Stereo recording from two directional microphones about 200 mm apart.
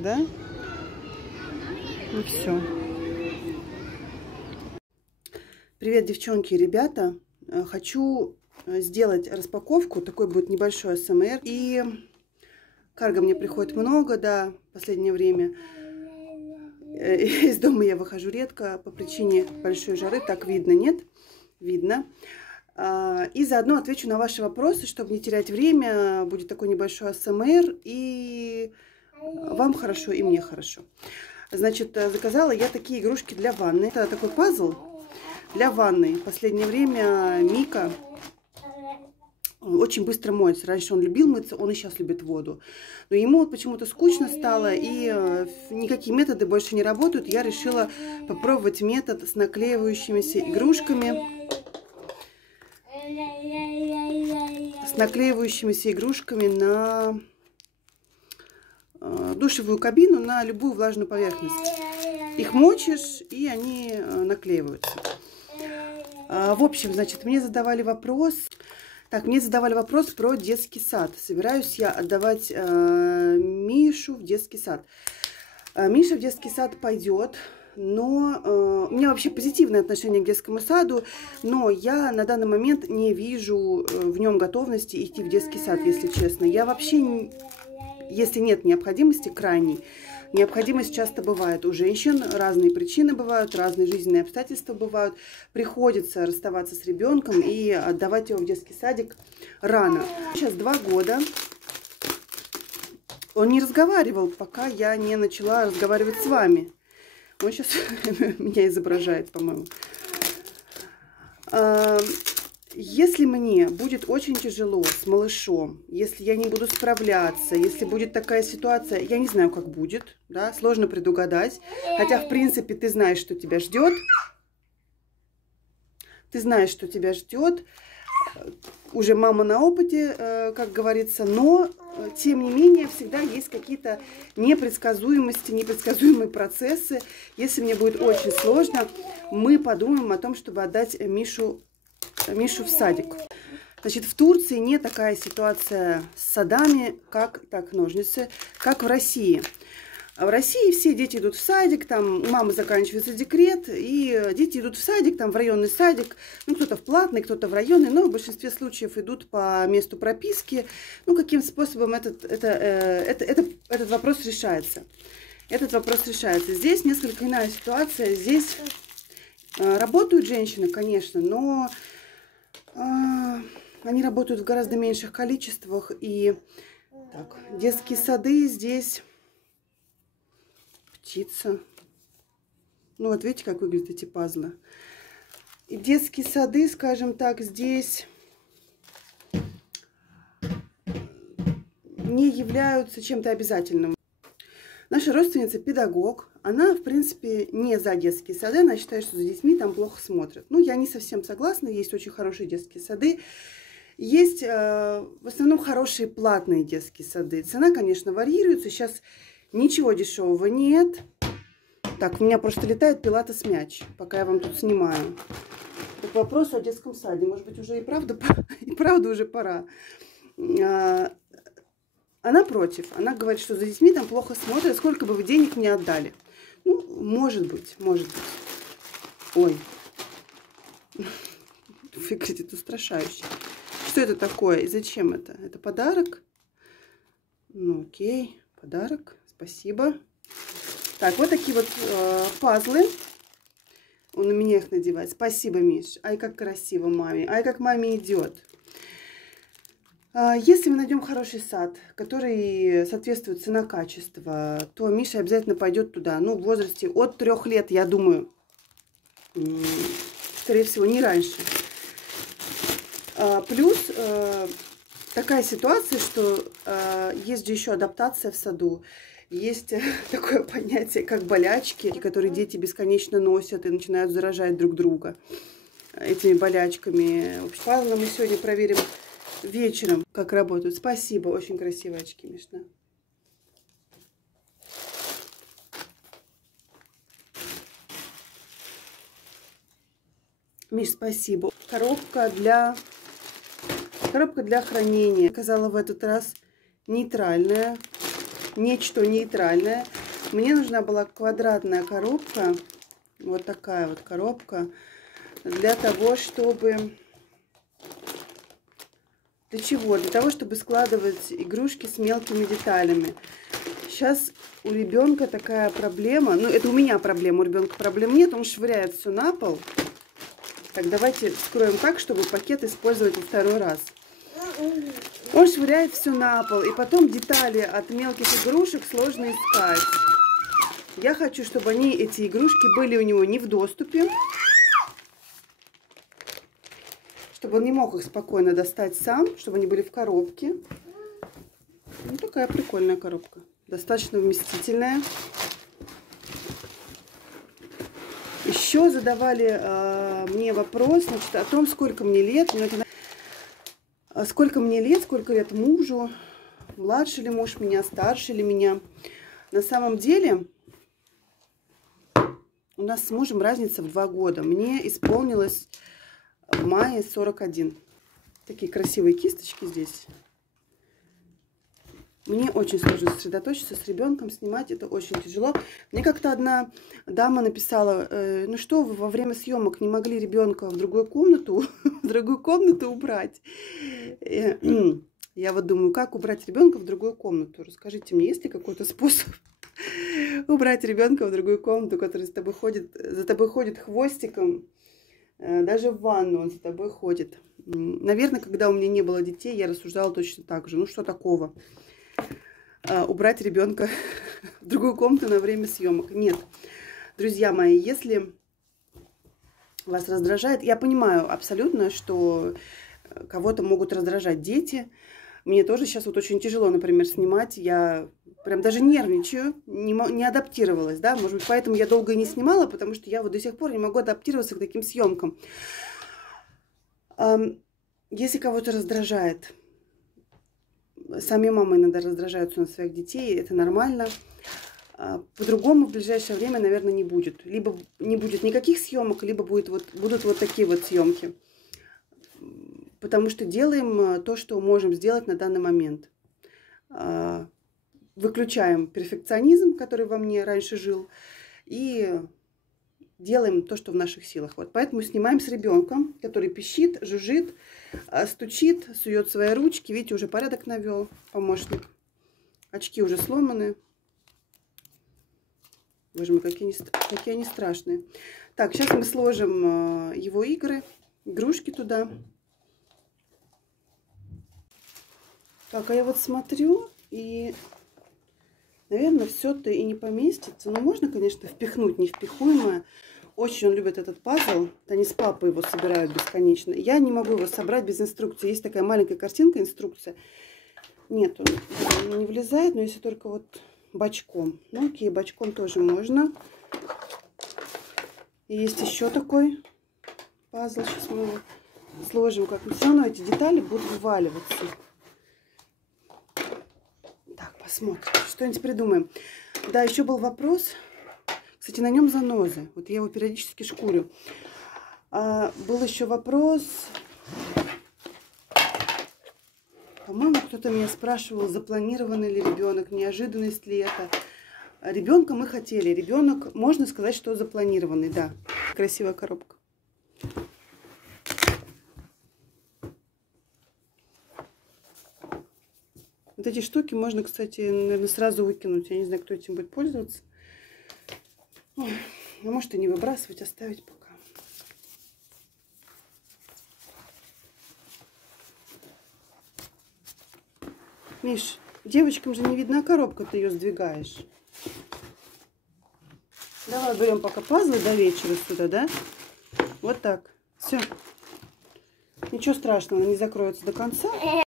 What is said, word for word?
Да? И все. Привет, девчонки и ребята. Хочу сделать распаковку. Такой будет небольшой эс эм эр. И карго мне приходит много, да, в последнее время. Из дома я выхожу редко по причине большой жары. Так видно, нет? Видно. И заодно отвечу на ваши вопросы, чтобы не терять время. Будет такой небольшой эс эм эр. И вам хорошо, и мне хорошо. Значит, заказала я такие игрушки для ванны. Это такой пазл для ванны. В последнее время Мика очень быстро моется. Раньше он любил мыться, он и сейчас любит воду. Но ему вот почему-то скучно стало, и никакие методы больше не работают. Я решила попробовать метод с наклеивающимися игрушками. С наклеивающимися игрушками на душевую кабину, на любую влажную поверхность. Их мочишь, и они наклеиваются. В общем, значит, мне задавали вопрос... Так, мне задавали вопрос про детский сад. Собираюсь я отдавать э, Мишу в детский сад. Э, Миша в детский сад пойдет, но э, у меня вообще позитивное отношение к детскому саду, но я на данный момент не вижу в нем готовности идти в детский сад, если честно. Я вообще, если нет необходимости крайней, необходимость часто бывает у женщин, разные причины бывают, разные жизненные обстоятельства бывают. Приходится расставаться с ребенком и отдавать его в детский садик рано. Сейчас два года. Он не разговаривал, пока я не начала разговаривать с вами. Он сейчас меня изображает, по-моему. Если мне будет очень тяжело с малышом, если я не буду справляться, если будет такая ситуация, я не знаю, как будет, да, сложно предугадать. Хотя, в принципе, ты знаешь, что тебя ждет. Ты знаешь, что тебя ждет. Уже мама на опыте, как говорится, но, тем не менее, всегда есть какие-то непредсказуемости, непредсказуемые процессы. Если мне будет очень сложно, мы подумаем о том, чтобы отдать Мишу Мишу в садик. Значит, в Турции не такая ситуация с садами, как, так, ножницы, как в России. В России все дети идут в садик, там у мамы заканчивается декрет, и дети идут в садик, там в районный садик, ну, кто-то в платный, кто-то в районный, но в большинстве случаев идут по месту прописки. Ну, каким способом этот, это, это, это, этот вопрос решается? Этот вопрос решается. Здесь несколько иная ситуация. Здесь работают женщины, конечно, но они работают в гораздо меньших количествах. И так, детские сады здесь... Птица. Ну, вот видите, как выглядят эти пазлы. И детские сады, скажем так, здесь не являются чем-то обязательным. Наша родственница педагог. Она, в принципе, не за детские сады. Она считает, что за детьми там плохо смотрят. Ну, я не совсем согласна. Есть очень хорошие детские сады. Есть э, в основном хорошие платные детские сады. Цена, конечно, варьируется. Сейчас ничего дешевого нет. Так, у меня просто летает пилатес мяч, пока я вам тут снимаю. Так, вопрос о детском саде. Может быть, уже и правда, и правда уже пора. А, она против. Она говорит, что за детьми там плохо смотрят, сколько бы вы денег мне отдали. Ну, может быть, может быть. Ой. Выглядит устрашающе. Что это такое и зачем это? Это подарок? Ну, окей, подарок. Спасибо. Так, вот такие вот э, пазлы. Он на меня их надевает. Спасибо, Миш. Ай, как красиво маме. Ай, как маме идет. А, если мы найдем хороший сад, который соответствует цена-качество, то Миша обязательно пойдет туда. Ну, в возрасте от трех лет, я думаю. Скорее всего, не раньше. А, плюс... Э, такая ситуация, что э, есть же еще адаптация в саду. Есть такое понятие, как болячки, которые дети бесконечно носят и начинают заражать друг друга этими болячками. В общем, пазлы мы сегодня проверим вечером, как работают. Спасибо, очень красивые очки, Мишна. Миш, спасибо. Коробка для, коробка для хранения. Заказала в этот раз нейтральная. Нечто нейтральное. Мне нужна была квадратная коробка. Вот такая вот коробка. Для того, чтобы... Для чего? Для того, чтобы складывать игрушки с мелкими деталями. Сейчас у ребенка такая проблема. Ну, это у меня проблема. У ребенка проблем нет. Он швыряет все на пол. Так, давайте скроем так, чтобы пакет использовать во второй раз. Он швыряет все на пол. И потом детали от мелких игрушек сложно искать. Я хочу, чтобы они, эти игрушки, были у него не в доступе. Чтобы он не мог их спокойно достать сам. Чтобы они были в коробке. Ну, такая прикольная коробка. Достаточно вместительная. Еще задавали э, мне вопрос, значит, о том, сколько мне лет. Это, сколько мне лет, сколько лет мужу. Младше ли муж меня, старше ли меня. На самом деле, у нас с мужем разница в два года. Мне исполнилось в мае сорок один. Такие красивые кисточки здесь. Мне очень сложно сосредоточиться с ребенком, снимать это очень тяжело. Мне как-то одна дама написала, э, ну что вы во время съемок не могли ребенка в другую комнату, в другую комнату убрать? Я вот думаю, как убрать ребенка в другую комнату? Расскажите мне, есть ли какой-то способ убрать ребенка в другую комнату, который за тобой ходит, за тобой ходит хвостиком, даже в ванну он за тобой ходит. Наверное, когда у меня не было детей, я рассуждала точно так же. Ну что такого? Убрать ребенка в другую комнату на время съемок. Нет, друзья мои, если вас раздражает, я понимаю абсолютно, что кого-то могут раздражать дети. Мне тоже сейчас вот очень тяжело, например, снимать. Я прям даже нервничаю, не, не адаптировалась, да, может быть, поэтому я долго и не снимала, потому что я вот до сих пор не могу адаптироваться к таким съемкам. Если кого-то раздражает, сами мамы иногда раздражаются на своих детей, это нормально. По-другому в ближайшее время, наверное, не будет. Либо не будет никаких съемок, либо будет вот, будут вот такие вот съемки. Потому что делаем то, что можем сделать на данный момент. Выключаем перфекционизм, который во мне раньше жил, и делаем то, что в наших силах. Вот поэтому снимаем с ребенком, который пищит, жужжит, стучит, сует свои ручки. Видите, уже порядок навел помощник. Очки уже сломаны. Боже мой, какие они, какие они страшные. Так, сейчас мы сложим его игры, игрушки туда. Так, а я вот смотрю, и, наверное, все-то и не поместится. Но можно, конечно, впихнуть невпихуемое. Очень он любит этот пазл. Они с папой его собирают бесконечно. Я не могу его собрать без инструкции. Есть такая маленькая картинка, инструкция. Нет, он не влезает, но если только вот бочком. Ну, окей, бочком тоже можно. И есть еще такой пазл. Сейчас мы его сложим как-нибудь. Все равно эти детали будут вываливаться. Так, посмотрим. Что-нибудь придумаем. Да, еще был вопрос. Кстати, на нем занозы. Вот я его периодически шкурю. А, был еще вопрос. По-моему, кто-то меня спрашивал, запланированный ли ребенок, неожиданность ли это. Ребенка мы хотели. Ребенок, можно сказать, что запланированный, да. Красивая коробка. Вот эти штуки можно, кстати, наверное, сразу выкинуть. Я не знаю, кто этим будет пользоваться. Ой, ну, может, и не выбрасывать, оставить пока. Миш, девочкам же не видна коробка, ты ее сдвигаешь. Давай берем пока пазлы до вечера сюда, да? Вот так. Все. Ничего страшного, она не закроется до конца.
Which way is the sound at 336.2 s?
55° left (ahead or behind).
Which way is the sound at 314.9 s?
40° left (ahead or behind).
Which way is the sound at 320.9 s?
50° left (ahead or behind).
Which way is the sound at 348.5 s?
45° left (ahead or behind).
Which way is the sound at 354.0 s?
45° left (ahead or behind).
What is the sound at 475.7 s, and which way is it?
Speech, 35° left (ahead or behind).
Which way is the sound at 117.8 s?
50° left (ahead or behind).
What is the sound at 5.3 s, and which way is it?
Speech, 50° left (ahead or behind).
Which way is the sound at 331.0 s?
50° left (ahead or behind).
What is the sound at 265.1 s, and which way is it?
Speech, 50° left (ahead or behind).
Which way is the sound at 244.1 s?
45° left (ahead or behind).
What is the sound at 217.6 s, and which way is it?
Speech, 50° left (ahead or behind).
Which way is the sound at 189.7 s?
50° left (ahead or behind).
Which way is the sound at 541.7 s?
45° left (ahead or behind).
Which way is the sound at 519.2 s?
45° left (ahead or behind).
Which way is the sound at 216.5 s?
35° left (ahead or behind).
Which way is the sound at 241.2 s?
50° left (ahead or behind).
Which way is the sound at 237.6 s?
50° left (ahead or behind).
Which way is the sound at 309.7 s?
45° left (ahead or behind).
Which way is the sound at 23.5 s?
50° left (ahead or behind).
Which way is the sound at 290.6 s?
50° left (ahead or behind).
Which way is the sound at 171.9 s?
50° left (ahead or behind).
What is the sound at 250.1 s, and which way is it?
A woman's voice, 50° left (ahead or behind).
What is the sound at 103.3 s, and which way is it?
Speech, 45° left (ahead or behind).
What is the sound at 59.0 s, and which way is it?
Speech, 50° left (ahead or behind).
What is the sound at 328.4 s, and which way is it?
Speech, 45° left (ahead or behind).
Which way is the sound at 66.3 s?
45° left (ahead or behind).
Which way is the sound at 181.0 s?
55° left (ahead or behind).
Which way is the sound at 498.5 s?
35° left (ahead or behind).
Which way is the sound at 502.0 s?
30° left (ahead or behind).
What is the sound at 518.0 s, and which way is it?
Dishes, 20° left (ahead or behind).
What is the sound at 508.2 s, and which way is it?
Speech, 45° left (ahead or behind).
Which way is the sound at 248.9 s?
50° left (ahead or behind).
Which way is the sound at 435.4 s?
45° left (ahead or behind).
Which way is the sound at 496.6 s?
20° left (ahead or behind).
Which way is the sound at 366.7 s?
45° left (ahead or behind).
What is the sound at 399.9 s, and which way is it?
Speech, 45° left (ahead or behind).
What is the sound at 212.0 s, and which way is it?
Speech, 45° left (ahead or behind).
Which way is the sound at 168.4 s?
30° left (ahead or behind).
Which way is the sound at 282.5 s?
45° left (ahead or behind).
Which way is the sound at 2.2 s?
5° left (ahead or behind).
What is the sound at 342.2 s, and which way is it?
Speech, 45° left (ahead or behind).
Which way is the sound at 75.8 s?
50° left (ahead or behind).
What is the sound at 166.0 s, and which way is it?
Speech, 50° left (ahead or behind).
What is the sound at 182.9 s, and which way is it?
Speech, 50° left (ahead or behind).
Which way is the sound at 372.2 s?
45° left (ahead or behind).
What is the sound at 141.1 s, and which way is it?
Speech, 45° left (ahead or behind).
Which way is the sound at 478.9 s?
30° left (ahead or behind).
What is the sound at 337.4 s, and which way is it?
Speech, 50° left (ahead or behind).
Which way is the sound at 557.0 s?
30° left (ahead or behind).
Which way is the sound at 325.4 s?
50° left (ahead or behind).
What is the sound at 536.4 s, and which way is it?
Speech, 35° left (ahead or behind).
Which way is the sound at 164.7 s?
50° left (ahead or behind).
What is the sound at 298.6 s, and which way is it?
Speech, 45° left (ahead or behind).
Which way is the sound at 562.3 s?
30° left (ahead or behind).